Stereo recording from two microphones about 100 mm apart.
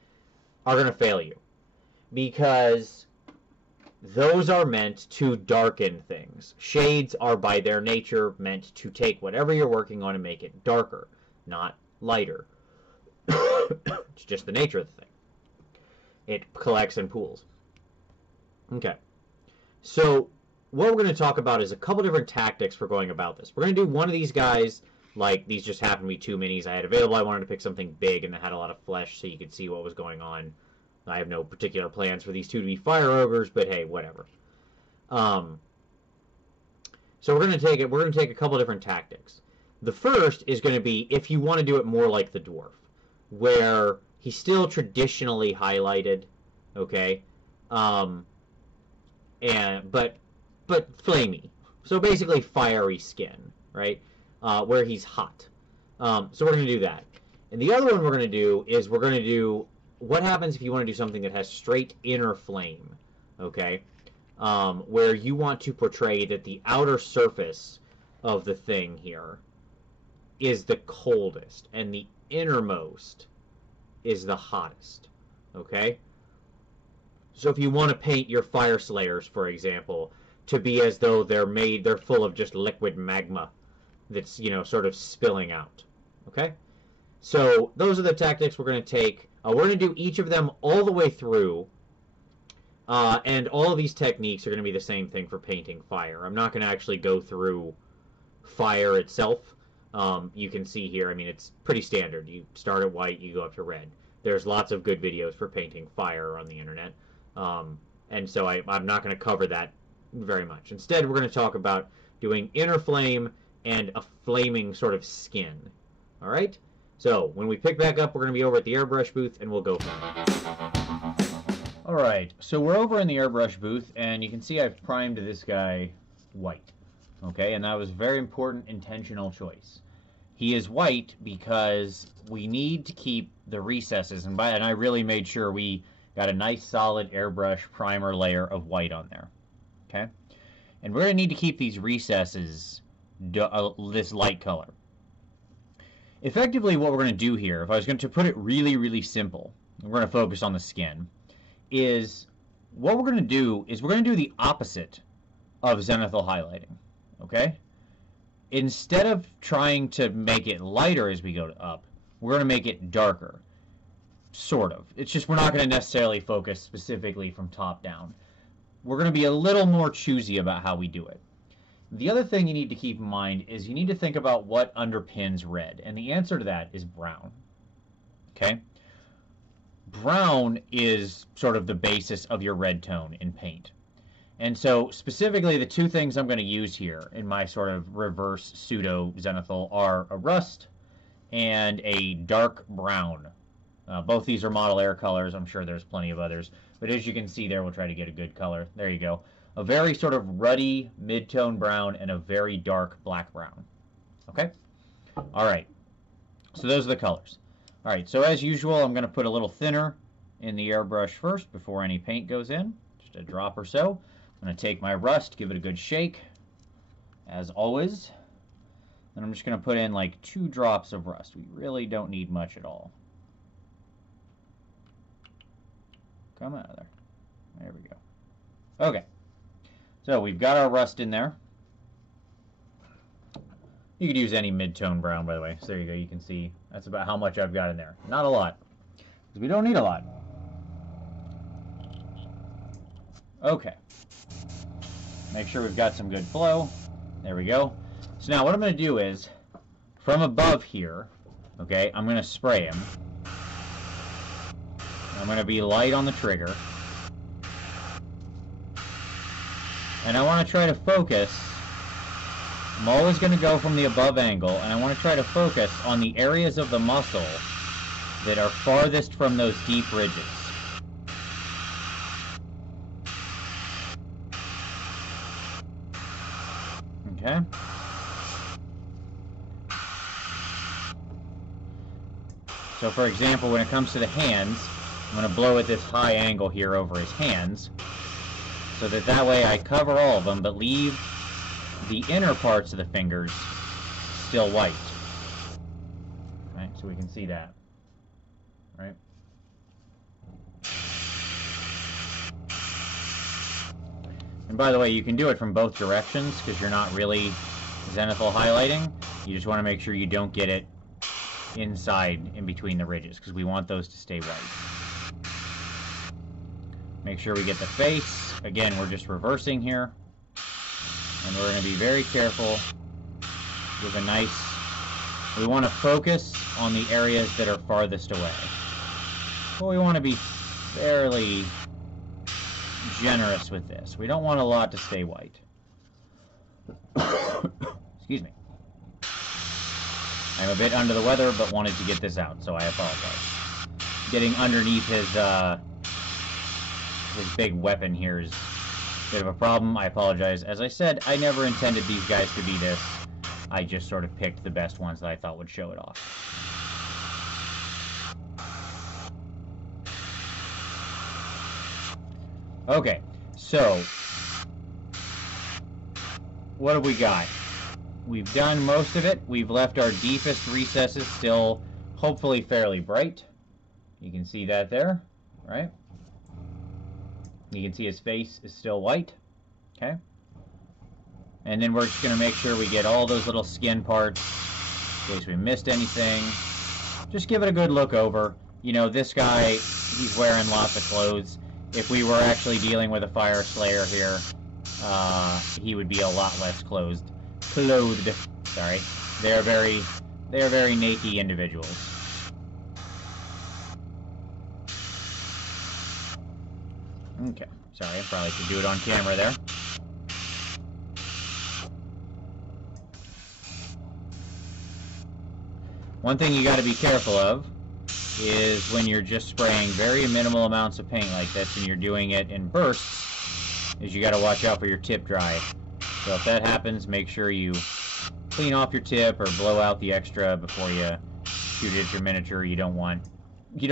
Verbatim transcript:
are going to fail you. Because those are meant to darken things. Shades are by their nature meant to take whatever you're working on and make it darker, not lighter. It's just the nature of the thing. It collects and pools. Okay. So what we're going to talk about is a couple different tactics for going about this. We're going to do one of these guys, like these just happened to be two minis I had available. I wanted to pick something big and that had a lot of flesh so you could see what was going on. I have no particular plans for these two to be fire ogres, but hey, whatever. Um, so we're going to take it. We're going to take a couple different tactics. The first is going to be if you want to do it more like the dwarf, where he's still traditionally highlighted, okay, um, and but but flamey. So basically, fiery skin, right? Uh, where he's hot. Um, so we're going to do that. And the other one we're going to do is we're going to do. What happens if you want to do something that has straight inner flame, okay? Um, where you want to portray that the outer surface of the thing here is the coldest, and the innermost is the hottest, okay? So if you want to paint your fire slayers, for example, to be as though they're made, they're full of just liquid magma that's, you know, sort of spilling out, okay? So those are the tactics we're going to take. Uh, we're going to do each of them all the way through, uh, and all of these techniques are going to be the same thing for painting fire. I'm not going to actually go through fire itself. Um, you can see here, I mean, it's pretty standard. You start at white, you go up to red. There's lots of good videos for painting fire on the internet, um, and so I, I'm not going to cover that very much. Instead, we're going to talk about doing inner flame and a flaming sort of skin. All right? So, when we pick back up, we're going to be over at the airbrush booth, and we'll go from there. Alright, so we're over in the airbrush booth, and you can see I've primed this guy white. Okay, and that was a very important intentional choice. He is white because we need to keep the recesses, and, by, and I really made sure we got a nice solid airbrush primer layer of white on there. Okay? And we're going to need to keep these recesses uh, this light color. Effectively, what we're going to do here, if I was going to put it really, really simple, we're going to focus on the skin, is what we're going to do is we're going to do the opposite of zenithal highlighting, okay? Instead of trying to make it lighter as we go up, we're going to make it darker, sort of. It's just we're not going to necessarily focus specifically from top down. We're going to be a little more choosy about how we do it. The other thing you need to keep in mind is you need to think about what underpins red, and the answer to that is brown. Okay? Brown is sort of the basis of your red tone in paint. And so specifically the two things I'm going to use here in my sort of reverse pseudo zenithal are a rust and a dark brown. Uh, both these are model air colors. I'm sure there's plenty of others. But as you can see there, we'll try to get a good color. There you go. A very sort of ruddy mid-tone brown and a very dark black brown. Okay? All right. So those are the colors. All right. So as usual, I'm going to put a little thinner in the airbrush first before any paint goes in. Just a drop or so. I'm going to take my rust, give it a good shake, as always. And I'm just going to put in like two drops of rust. We really don't need much at all. Come out of there. There we go. Okay. So we've got our rust in there. You could use any mid-tone brown, by the way. So there you go. You can see that's about how much I've got in there. Not a lot, because we don't need a lot. Okay. Make sure we've got some good flow. There we go. So now what I'm going to do is, from above here, okay, I'm going to spray him. I'm going to be light on the trigger. And I want to try to focus. I'm always going to go from the above angle, and I want to try to focus on the areas of the muscle that are farthest from those deep ridges. Okay. So for example, when it comes to the hands, I'm going to blow at this high angle here over his hands, so that that way I cover all of them, but leave the inner parts of the fingers still white. Right, so we can see that. Right? And by the way, you can do it from both directions, because you're not really zenithal highlighting. You just want to make sure you don't get it inside in between the ridges, because we want those to stay white. Make sure we get the face. Again, we're just reversing here. And we're going to be very careful with a nice... We want to focus on the areas that are farthest away. But we want to be fairly generous with this. We don't want a lot to stay white. Excuse me. I'm a bit under the weather, but wanted to get this out, so I apologize. Getting underneath his, uh, his big weapon here is a bit of a problem. I apologize. As I said, I never intended these guys to be this. I just sort of picked the best ones that I thought would show it off. Okay, so what have we got? We've done most of it. We've left our deepest recesses still hopefully fairly bright. You can see that there, right? You can see his face is still white, okay? And then we're just going to make sure we get all those little skin parts in case we missed anything. Just give it a good look over. You know, this guy, he's wearing lots of clothes. If we were actually dealing with a Fire Slayer here, uh, he would be a lot less clothed. Clothed. Sorry. They are very, they are very naked individuals. Okay. Sorry, I probably should do it on camera there. One thing you got to be careful of is when you're just spraying very minimal amounts of paint like this and you're doing it in bursts, is you got to watch out for your tip dry. So if that happens, make sure you clean off your tip or blow out the extra before you shoot it at your miniature. You don't want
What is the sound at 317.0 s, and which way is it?
Speech, 60° left (ahead or behind).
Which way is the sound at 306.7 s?
65° left (ahead or behind).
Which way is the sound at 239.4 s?
25° right (ahead or behind).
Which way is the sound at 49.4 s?
55° right (ahead or behind).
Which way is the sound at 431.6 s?
60° left (ahead or behind).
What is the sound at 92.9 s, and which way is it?
Speech, 55° right (ahead or behind).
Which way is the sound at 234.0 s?
65° left (ahead or behind).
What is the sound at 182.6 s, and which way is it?
Speech, 65° left (ahead or behind).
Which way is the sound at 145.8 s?
60° left (ahead or behind).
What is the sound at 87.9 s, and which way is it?
Speech, 50° right (ahead or behind).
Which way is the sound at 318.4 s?
70° left (ahead or behind).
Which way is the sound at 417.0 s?
55° left (ahead or behind).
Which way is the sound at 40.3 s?
50° right (ahead or behind).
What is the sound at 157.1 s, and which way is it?
Speech, 55° left (ahead or behind).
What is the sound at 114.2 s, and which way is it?
Speech, 55° right (ahead or behind).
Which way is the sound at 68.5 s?
55° right (ahead or behind).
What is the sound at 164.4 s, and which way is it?
Speech, 60° left (ahead or behind).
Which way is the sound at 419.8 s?
80° left.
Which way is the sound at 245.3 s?
60° left (ahead or behind).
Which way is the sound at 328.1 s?
15° left (ahead or behind).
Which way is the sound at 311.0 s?
20° left (ahead or behind).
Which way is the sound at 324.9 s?
15° left (ahead or behind).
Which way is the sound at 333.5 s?
65° left (ahead or behind).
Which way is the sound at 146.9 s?
60° left (ahead or behind).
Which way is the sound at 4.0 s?
35° right (ahead or behind).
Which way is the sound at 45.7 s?
50° right (ahead or behind).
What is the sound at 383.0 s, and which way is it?
Speech, 65° left (ahead or behind).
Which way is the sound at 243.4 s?
55° left (ahead or behind).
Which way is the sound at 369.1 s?
65° left (ahead or behind).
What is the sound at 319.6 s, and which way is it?
Speech, 70° left (ahead or behind).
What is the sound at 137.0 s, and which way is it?
Speech, 55° left (ahead or behind).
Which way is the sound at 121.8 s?
50° left (ahead or behind).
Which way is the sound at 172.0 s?
55° left (ahead or behind).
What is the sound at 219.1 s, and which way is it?
Speech, 55° left (ahead or behind).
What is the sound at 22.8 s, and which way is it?
Speech, 50° right (ahead or behind).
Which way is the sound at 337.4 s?
60° left (ahead or behind).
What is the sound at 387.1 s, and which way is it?
Speech, 60° left (ahead or behind).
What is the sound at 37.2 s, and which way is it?
Speech, 45° right (ahead or behind).